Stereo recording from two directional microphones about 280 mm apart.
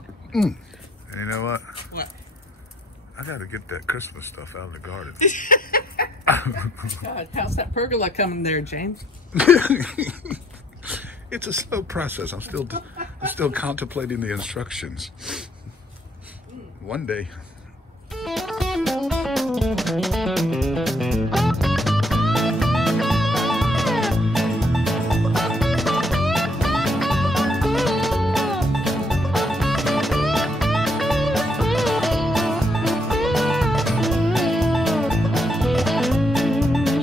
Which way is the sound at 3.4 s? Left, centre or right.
Centre.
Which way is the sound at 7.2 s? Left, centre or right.
Left.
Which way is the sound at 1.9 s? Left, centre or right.
Left.